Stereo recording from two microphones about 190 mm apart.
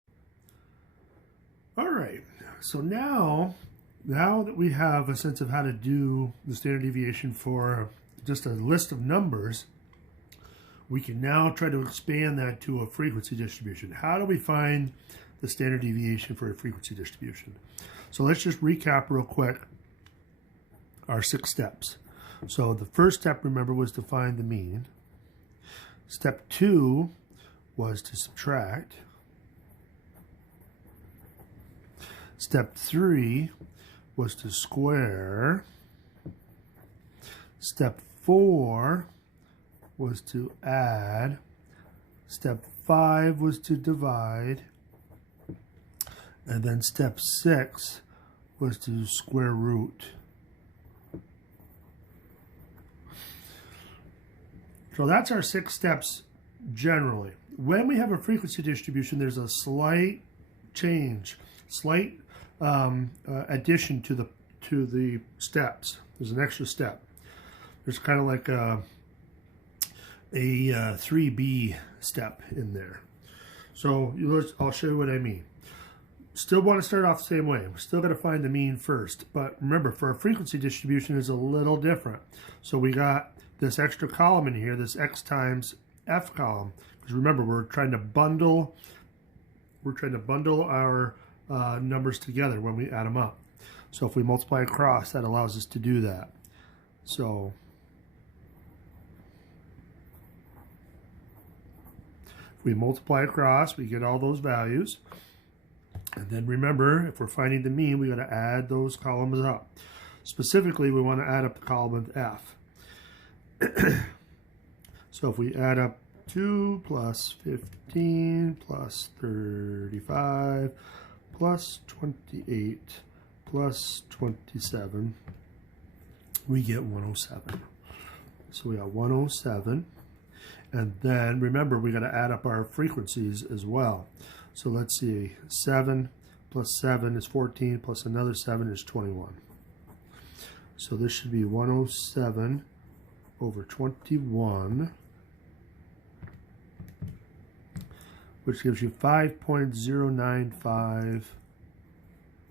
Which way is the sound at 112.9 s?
80° right.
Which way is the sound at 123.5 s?
80° right.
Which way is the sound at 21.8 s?
75° right (ahead or behind).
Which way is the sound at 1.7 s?
70° right (ahead or behind).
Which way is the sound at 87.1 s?
75° right (ahead or behind).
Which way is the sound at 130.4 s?
70° right (ahead or behind).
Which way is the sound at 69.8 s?
75° right (ahead or behind).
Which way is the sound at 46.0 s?
70° right (ahead or behind).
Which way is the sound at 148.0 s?
75° right (ahead or behind).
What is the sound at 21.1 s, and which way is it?
Speech, 70° right (ahead or behind).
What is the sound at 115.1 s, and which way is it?
Speech, 75° right (ahead or behind).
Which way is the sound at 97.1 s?
70° right (ahead or behind).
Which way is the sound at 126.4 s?
75° right (ahead or behind).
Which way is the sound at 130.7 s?
70° right (ahead or behind).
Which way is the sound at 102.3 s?
80° right.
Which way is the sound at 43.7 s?
70° right (ahead or behind).